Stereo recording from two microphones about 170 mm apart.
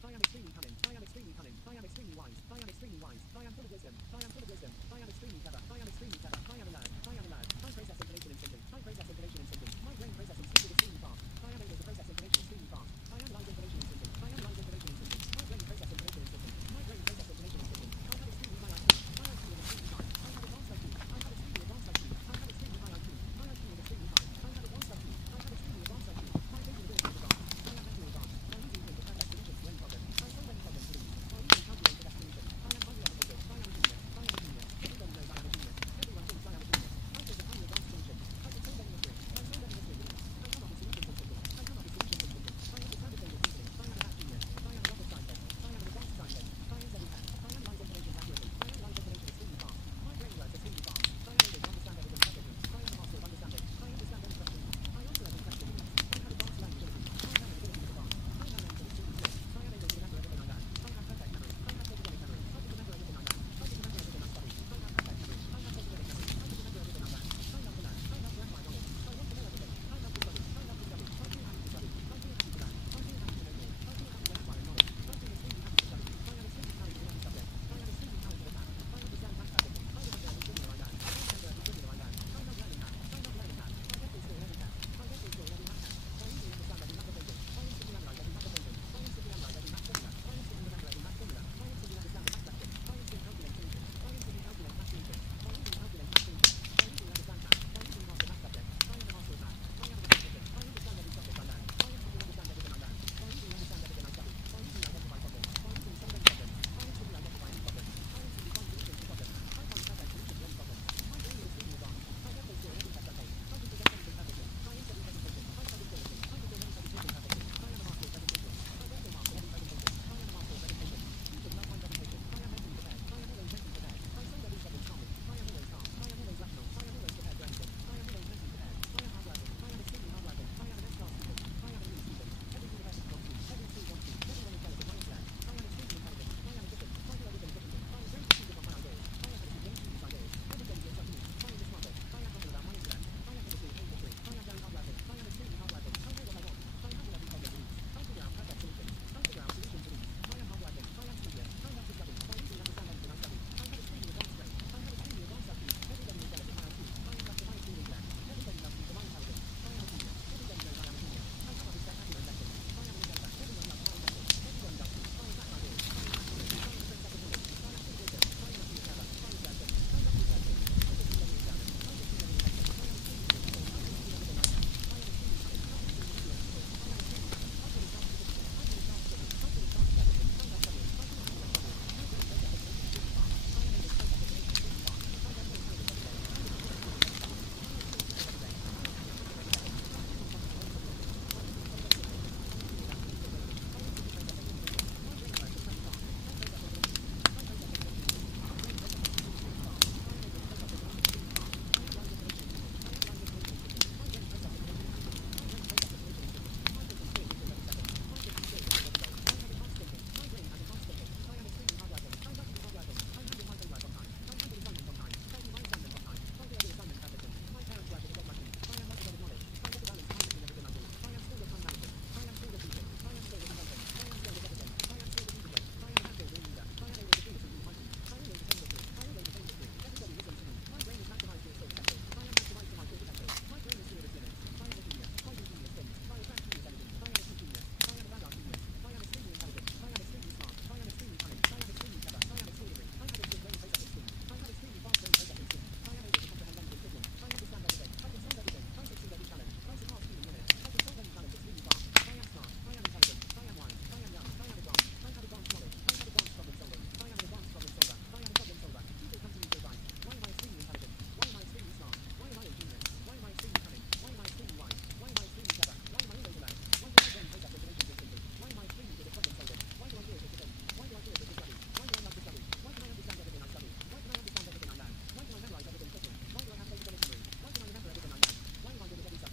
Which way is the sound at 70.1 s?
10° left (ahead or behind).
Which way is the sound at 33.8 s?
10° left (ahead or behind).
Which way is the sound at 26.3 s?
10° left (ahead or behind).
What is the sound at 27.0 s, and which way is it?
Basketball bounce, 15° left (ahead or behind).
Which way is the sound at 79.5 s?
10° left (ahead or behind).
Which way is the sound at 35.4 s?
10° left (ahead or behind).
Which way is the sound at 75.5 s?
10° left (ahead or behind).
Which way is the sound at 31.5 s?
15° left (ahead or behind).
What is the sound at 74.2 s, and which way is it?
Duck, 10° left (ahead or behind).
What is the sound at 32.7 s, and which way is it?
Bird, 10° left (ahead or behind).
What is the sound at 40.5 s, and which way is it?
Fire, 15° left (ahead or behind).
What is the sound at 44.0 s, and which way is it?
Duck, 5° left (ahead or behind).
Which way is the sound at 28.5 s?
10° left (ahead or behind).